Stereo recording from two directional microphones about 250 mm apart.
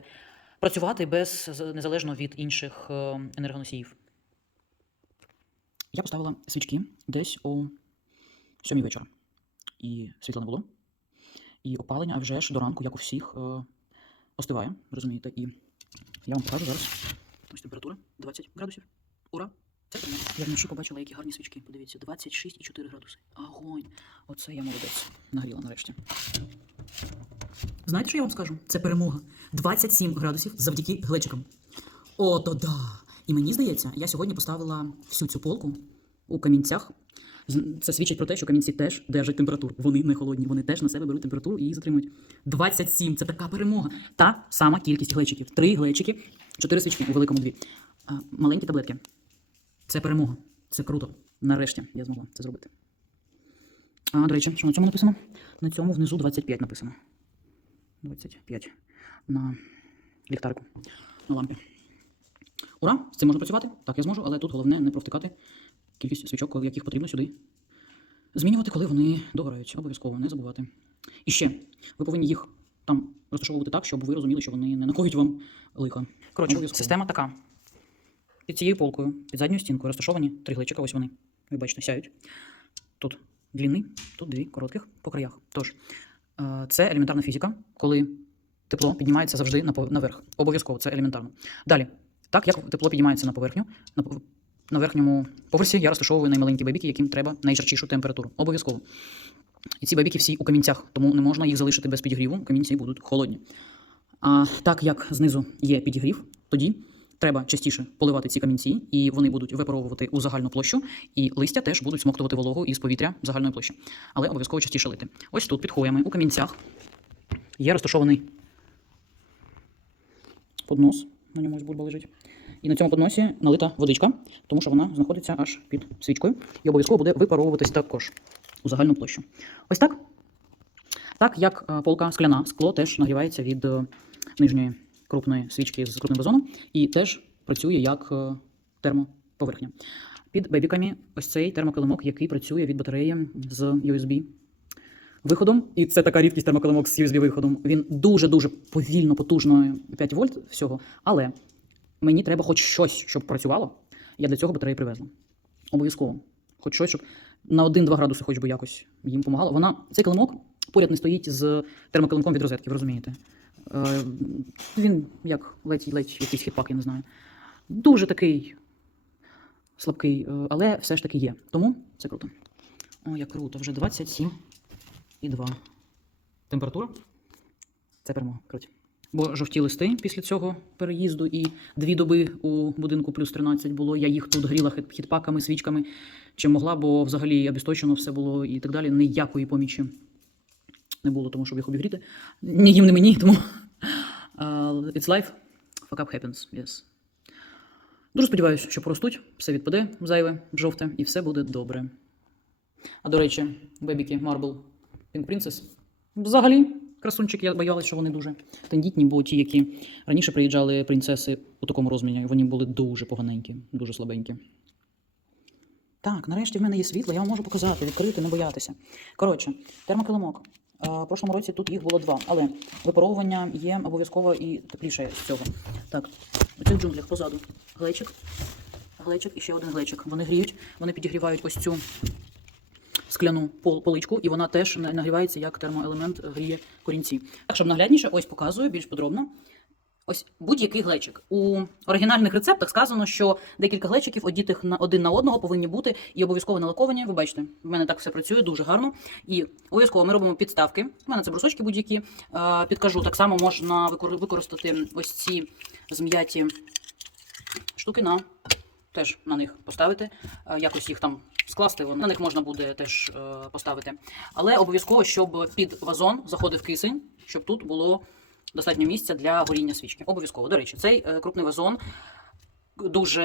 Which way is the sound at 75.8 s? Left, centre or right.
Right.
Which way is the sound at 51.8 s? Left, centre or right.
Centre.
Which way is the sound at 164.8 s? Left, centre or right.
Centre.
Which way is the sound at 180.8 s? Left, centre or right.
Centre.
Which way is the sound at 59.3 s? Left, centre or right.
Right.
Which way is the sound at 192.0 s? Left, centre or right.
Right.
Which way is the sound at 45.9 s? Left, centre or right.
Right.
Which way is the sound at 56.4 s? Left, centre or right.
Right.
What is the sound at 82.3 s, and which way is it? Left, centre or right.
Speech, centre.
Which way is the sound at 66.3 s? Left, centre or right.
Right.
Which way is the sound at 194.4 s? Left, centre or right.
Centre.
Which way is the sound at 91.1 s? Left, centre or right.
Centre.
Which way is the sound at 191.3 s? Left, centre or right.
Right.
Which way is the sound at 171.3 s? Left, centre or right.
Centre.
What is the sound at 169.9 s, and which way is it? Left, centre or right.
Speech, right.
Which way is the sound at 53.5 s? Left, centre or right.
Right.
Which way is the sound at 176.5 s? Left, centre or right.
Right.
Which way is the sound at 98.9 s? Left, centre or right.
Right.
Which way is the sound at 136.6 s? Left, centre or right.
Centre.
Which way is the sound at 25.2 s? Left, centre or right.
Centre.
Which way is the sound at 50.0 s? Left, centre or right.
Centre.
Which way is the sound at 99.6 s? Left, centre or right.
Centre.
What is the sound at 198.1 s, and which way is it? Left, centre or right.
Speech, right.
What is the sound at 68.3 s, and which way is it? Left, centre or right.
Speech, right.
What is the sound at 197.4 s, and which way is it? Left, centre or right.
Whispering, right.